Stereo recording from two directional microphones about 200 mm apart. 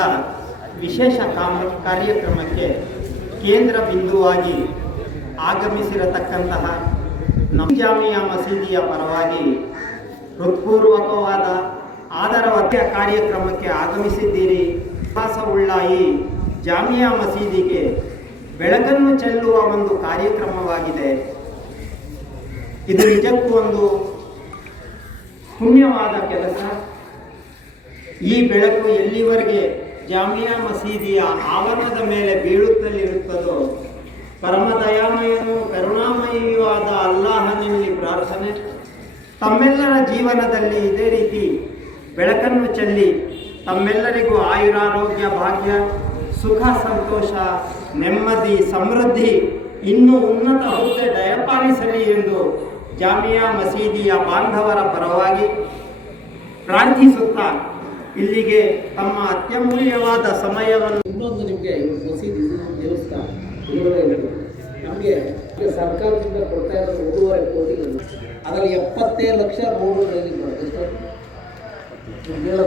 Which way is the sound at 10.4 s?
15° left (ahead or behind).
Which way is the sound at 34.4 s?
45° left (ahead or behind).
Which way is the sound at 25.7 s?
15° left (ahead or behind).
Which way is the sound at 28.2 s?
20° left (ahead or behind).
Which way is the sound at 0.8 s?
20° left (ahead or behind).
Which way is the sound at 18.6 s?
15° left (ahead or behind).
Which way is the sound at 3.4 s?
15° left (ahead or behind).